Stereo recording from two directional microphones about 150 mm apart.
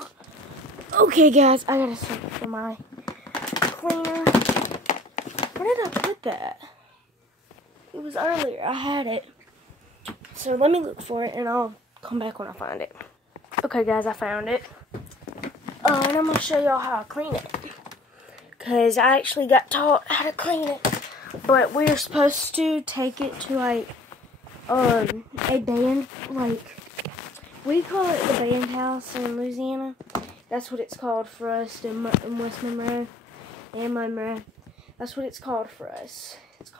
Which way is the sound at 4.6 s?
55° left (ahead or behind).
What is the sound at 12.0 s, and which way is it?
Speech, 35° right (ahead or behind).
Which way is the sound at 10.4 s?
50° right (ahead or behind).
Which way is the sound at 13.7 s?
5° left (ahead or behind).